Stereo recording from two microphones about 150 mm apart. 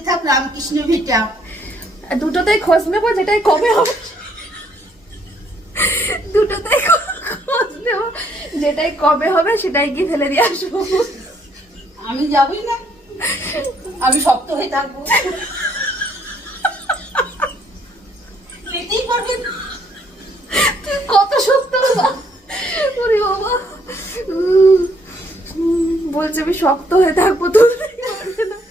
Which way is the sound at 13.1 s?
15° left (ahead or behind).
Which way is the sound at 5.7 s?
15° left (ahead or behind).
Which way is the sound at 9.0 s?
10° left (ahead or behind).